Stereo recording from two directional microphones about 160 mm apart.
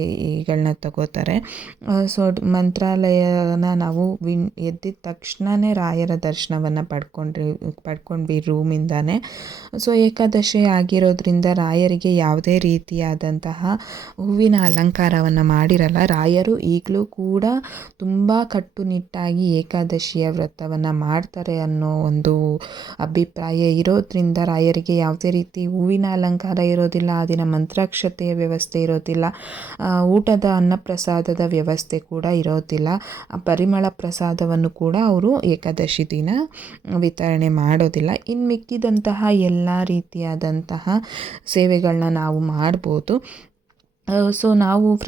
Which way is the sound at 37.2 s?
40° right (ahead or behind).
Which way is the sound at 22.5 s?
25° right (ahead or behind).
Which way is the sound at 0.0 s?
25° right (ahead or behind).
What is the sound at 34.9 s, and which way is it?
Speech, 30° right (ahead or behind).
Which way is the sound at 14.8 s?
50° right (ahead or behind).